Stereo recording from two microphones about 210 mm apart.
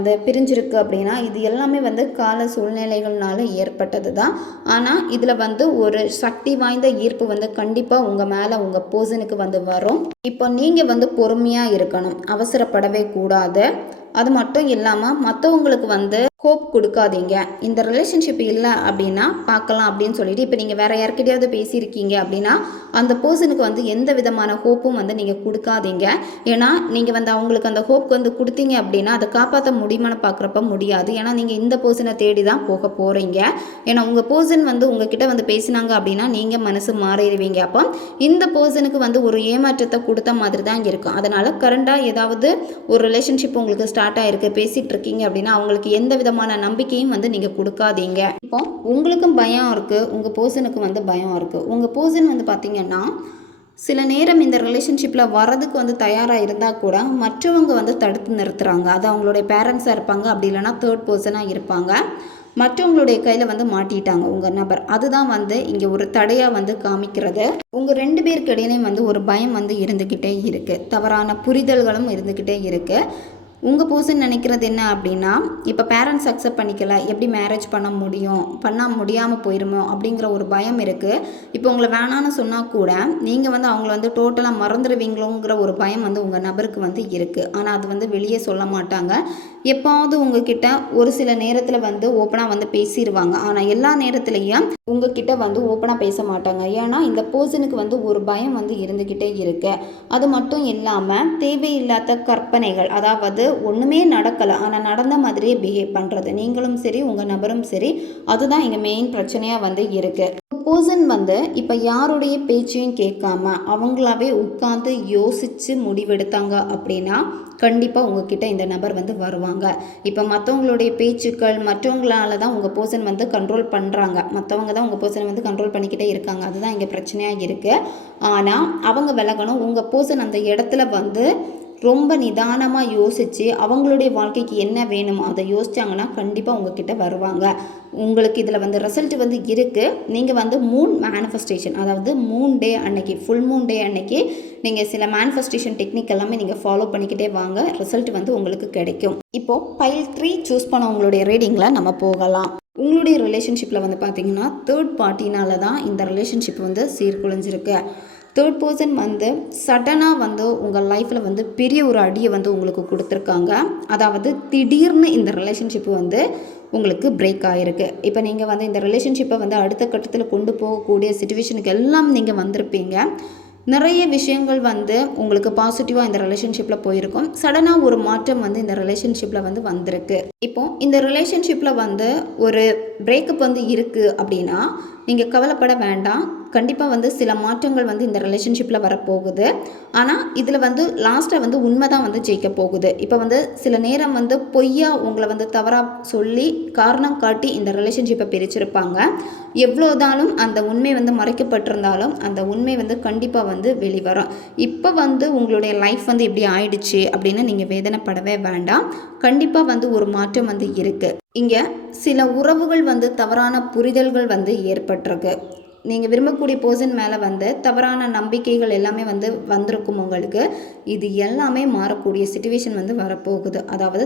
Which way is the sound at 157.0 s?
45° left (ahead or behind).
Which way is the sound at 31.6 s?
45° left (ahead or behind).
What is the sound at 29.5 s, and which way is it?
A woman's voice, 90° left.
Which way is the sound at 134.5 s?
35° left (ahead or behind).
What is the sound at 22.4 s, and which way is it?
A woman's voice, 45° left (ahead or behind).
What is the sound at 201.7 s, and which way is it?
A woman's voice, 40° left (ahead or behind).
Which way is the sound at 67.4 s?
35° left (ahead or behind).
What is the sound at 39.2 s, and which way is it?
A woman's voice, 45° left (ahead or behind).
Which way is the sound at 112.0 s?
20° left (ahead or behind).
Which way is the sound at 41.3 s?
45° left (ahead or behind).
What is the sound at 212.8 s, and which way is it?
A woman's voice, 45° left (ahead or behind).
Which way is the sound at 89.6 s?
45° left (ahead or behind).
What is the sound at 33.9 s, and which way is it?
A woman's voice, 45° left (ahead or behind).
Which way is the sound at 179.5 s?
45° left (ahead or behind).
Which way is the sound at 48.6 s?
25° left (ahead or behind).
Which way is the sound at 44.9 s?
40° left (ahead or behind).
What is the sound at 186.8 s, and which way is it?
A woman's voice, 45° left (ahead or behind).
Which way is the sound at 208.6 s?
45° left (ahead or behind).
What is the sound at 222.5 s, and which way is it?
A woman's voice, 45° left (ahead or behind).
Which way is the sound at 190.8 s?
40° left (ahead or behind).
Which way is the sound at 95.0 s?
25° left (ahead or behind).